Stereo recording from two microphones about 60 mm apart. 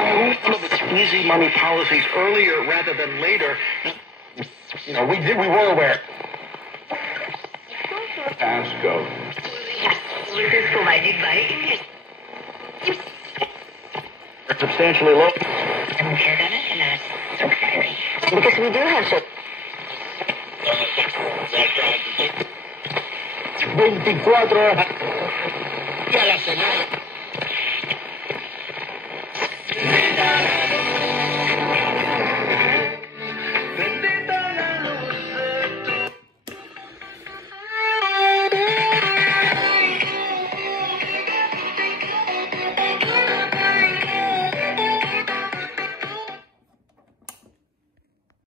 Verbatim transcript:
Some of its easy money policies earlier rather than later. You know, we did. We were aware. Ask go. This is provided by substantially low. Because we do have so. veinticuatro horas. Y a la semana.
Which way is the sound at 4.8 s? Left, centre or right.
Right.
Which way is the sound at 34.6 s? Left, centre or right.
Right.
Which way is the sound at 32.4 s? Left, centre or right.
Right.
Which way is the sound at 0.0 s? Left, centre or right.
Right.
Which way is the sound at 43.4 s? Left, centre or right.
Right.